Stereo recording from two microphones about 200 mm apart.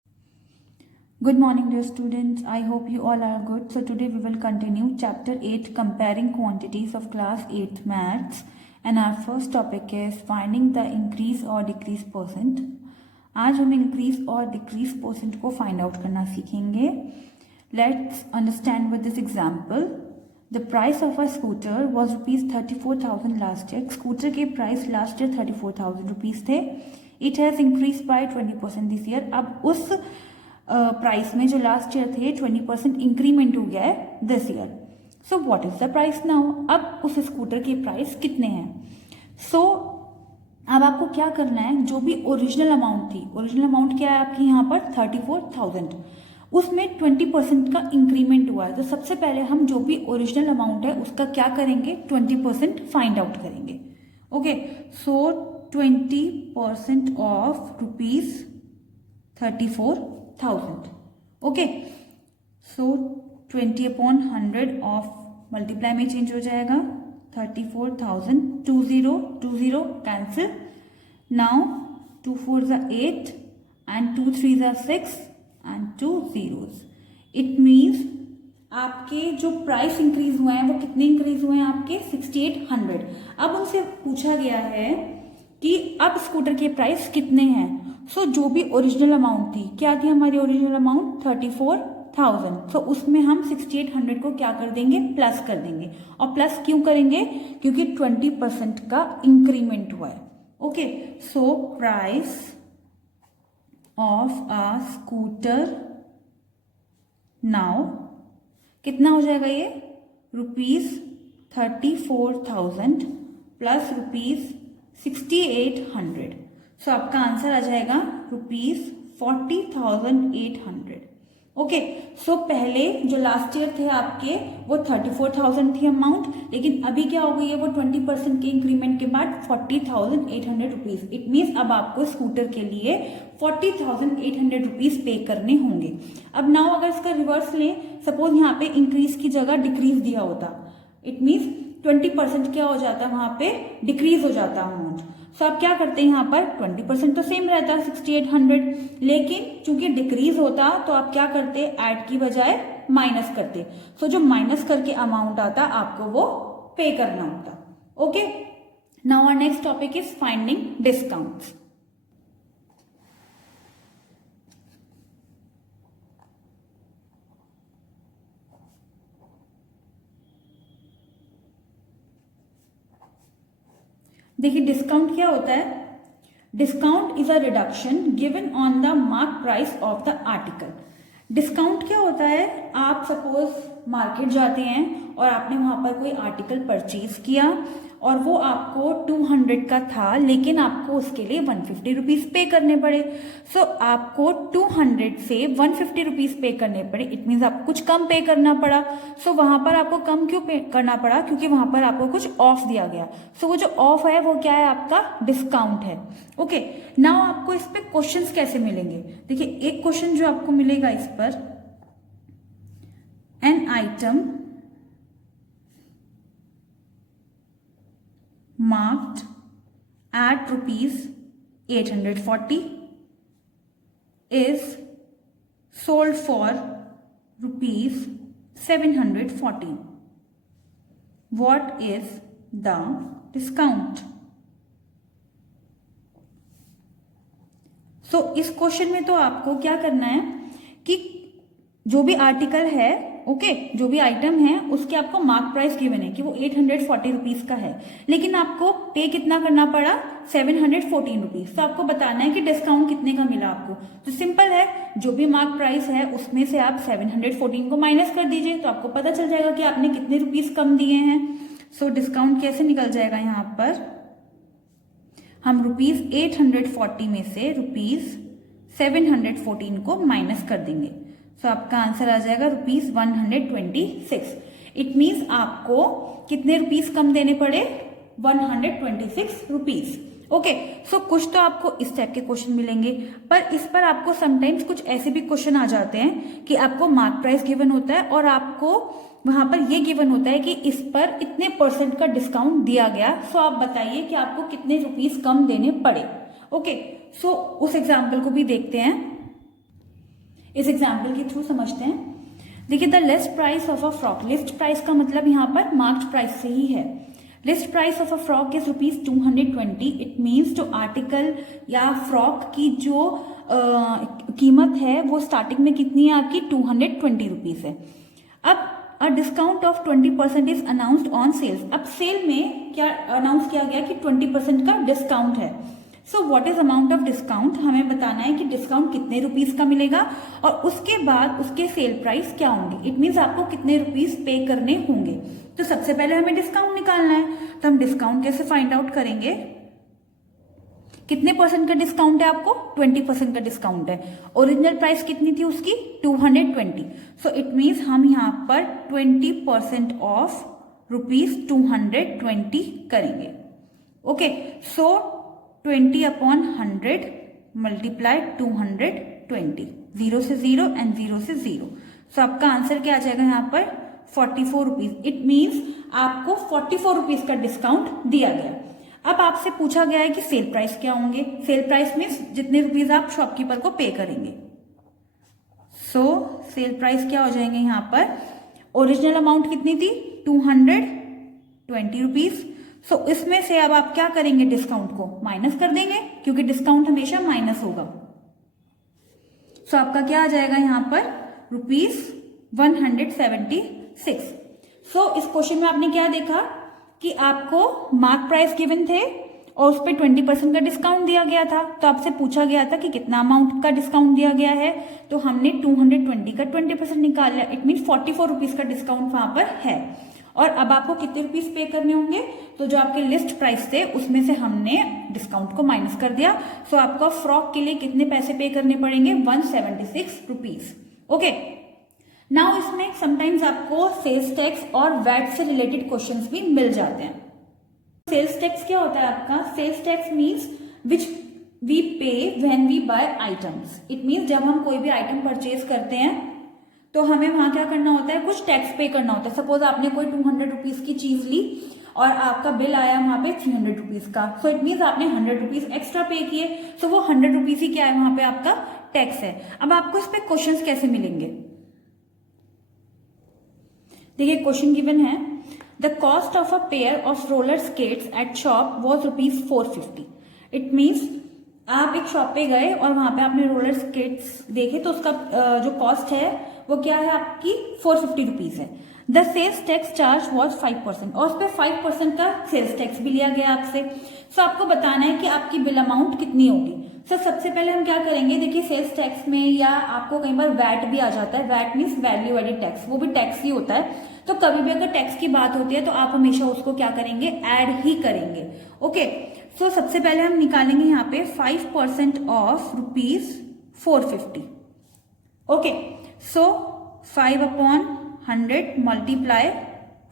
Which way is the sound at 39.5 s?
35° right (ahead or behind).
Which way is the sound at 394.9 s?
30° right (ahead or behind).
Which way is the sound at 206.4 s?
55° right (ahead or behind).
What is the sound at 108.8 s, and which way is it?
A woman's voice, 35° right (ahead or behind).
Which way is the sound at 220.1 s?
50° right (ahead or behind).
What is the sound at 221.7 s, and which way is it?
A woman's voice, 50° right (ahead or behind).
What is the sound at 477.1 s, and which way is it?
A woman's voice, 35° right (ahead or behind).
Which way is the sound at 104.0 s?
45° right (ahead or behind).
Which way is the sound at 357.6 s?
45° right (ahead or behind).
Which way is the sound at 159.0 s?
40° right (ahead or behind).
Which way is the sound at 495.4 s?
30° right (ahead or behind).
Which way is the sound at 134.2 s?
35° right (ahead or behind).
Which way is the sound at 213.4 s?
50° right (ahead or behind).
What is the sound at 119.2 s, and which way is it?
A woman's voice, 35° right (ahead or behind).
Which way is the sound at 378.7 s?
30° right (ahead or behind).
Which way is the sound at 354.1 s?
40° right (ahead or behind).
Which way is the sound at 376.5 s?
50° right (ahead or behind).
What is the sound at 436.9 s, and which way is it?
A woman's voice, 45° right (ahead or behind).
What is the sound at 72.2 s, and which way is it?
A woman's voice, 40° right (ahead or behind).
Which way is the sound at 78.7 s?
25° right (ahead or behind).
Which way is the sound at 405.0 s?
40° right (ahead or behind).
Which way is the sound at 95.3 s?
35° right (ahead or behind).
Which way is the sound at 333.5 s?
40° right (ahead or behind).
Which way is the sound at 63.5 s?
45° right (ahead or behind).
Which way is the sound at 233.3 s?
50° right (ahead or behind).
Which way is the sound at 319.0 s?
40° right (ahead or behind).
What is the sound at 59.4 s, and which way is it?
A woman's voice, 50° right (ahead or behind).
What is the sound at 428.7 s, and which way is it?
A woman's voice, 30° right (ahead or behind).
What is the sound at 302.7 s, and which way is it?
A woman's voice, 40° right (ahead or behind).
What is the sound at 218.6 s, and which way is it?
A woman's voice, 55° right (ahead or behind).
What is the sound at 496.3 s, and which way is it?
A woman's voice, 45° right (ahead or behind).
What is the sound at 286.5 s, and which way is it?
A woman's voice, 45° right (ahead or behind).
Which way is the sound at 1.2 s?
40° right (ahead or behind).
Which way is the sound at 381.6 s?
45° right (ahead or behind).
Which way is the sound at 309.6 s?
30° right (ahead or behind).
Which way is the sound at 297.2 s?
45° right (ahead or behind).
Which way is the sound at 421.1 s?
40° right (ahead or behind).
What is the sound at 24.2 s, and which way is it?
A woman's voice, 45° right (ahead or behind).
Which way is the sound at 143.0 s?
30° right (ahead or behind).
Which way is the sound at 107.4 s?
45° right (ahead or behind).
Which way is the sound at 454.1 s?
30° right (ahead or behind).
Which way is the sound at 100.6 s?
40° right (ahead or behind).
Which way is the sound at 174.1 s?
40° right (ahead or behind).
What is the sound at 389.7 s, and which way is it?
A woman's voice, 55° right (ahead or behind).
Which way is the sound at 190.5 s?
35° right (ahead or behind).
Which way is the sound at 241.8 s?
40° right (ahead or behind).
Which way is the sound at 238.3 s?
50° right (ahead or behind).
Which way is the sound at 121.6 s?
35° right (ahead or behind).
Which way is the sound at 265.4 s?
45° right (ahead or behind).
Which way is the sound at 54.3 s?
50° right (ahead or behind).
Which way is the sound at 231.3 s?
50° right (ahead or behind).